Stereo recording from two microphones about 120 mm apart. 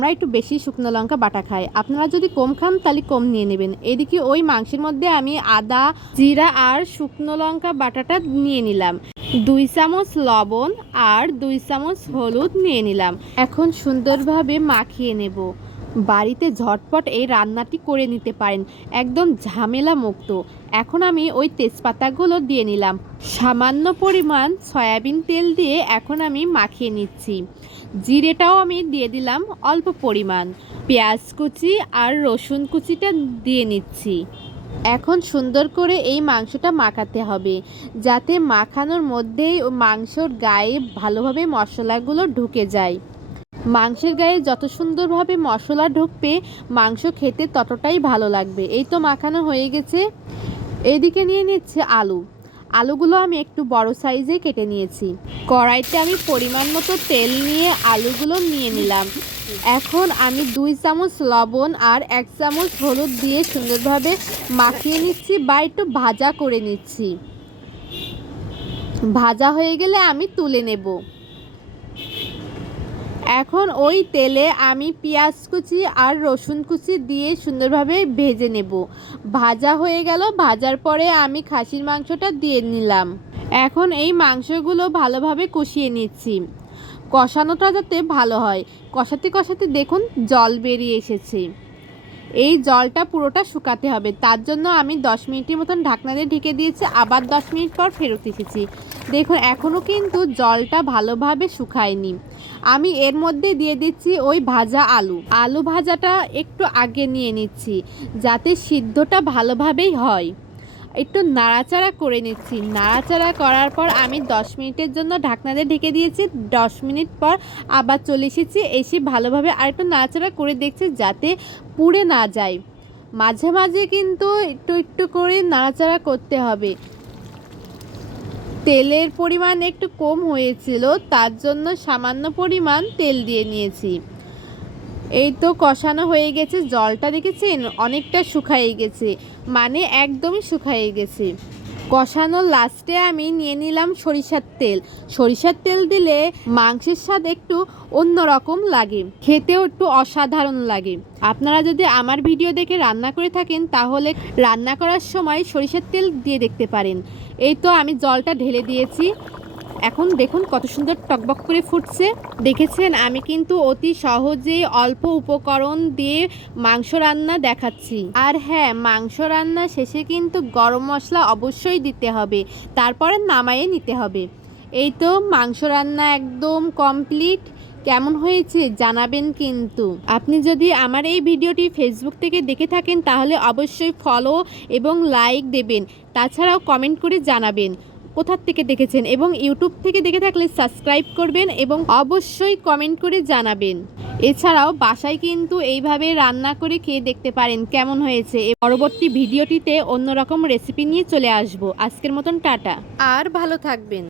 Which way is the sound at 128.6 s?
45° right (ahead or behind).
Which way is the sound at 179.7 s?
60° right (ahead or behind).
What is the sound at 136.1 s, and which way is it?
A woman's voice, 40° right (ahead or behind).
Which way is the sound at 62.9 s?
40° right (ahead or behind).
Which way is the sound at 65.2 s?
45° right (ahead or behind).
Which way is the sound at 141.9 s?
50° right (ahead or behind).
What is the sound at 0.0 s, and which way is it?
Speech, 45° right (ahead or behind).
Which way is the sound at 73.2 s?
50° right (ahead or behind).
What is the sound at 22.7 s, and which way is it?
A woman's voice, 55° right (ahead or behind).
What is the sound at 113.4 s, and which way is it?
A woman's voice, 45° right (ahead or behind).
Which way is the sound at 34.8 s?
45° right (ahead or behind).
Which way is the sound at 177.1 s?
50° right (ahead or behind).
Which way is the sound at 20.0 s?
45° right (ahead or behind).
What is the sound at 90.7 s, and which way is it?
A woman's voice, 50° right (ahead or behind).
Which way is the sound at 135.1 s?
40° right (ahead or behind).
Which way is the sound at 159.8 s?
55° right (ahead or behind).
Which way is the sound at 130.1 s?
30° right (ahead or behind).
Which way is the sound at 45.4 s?
50° right (ahead or behind).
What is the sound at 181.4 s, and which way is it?
A woman's voice, 55° right (ahead or behind).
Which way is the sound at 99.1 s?
45° right (ahead or behind).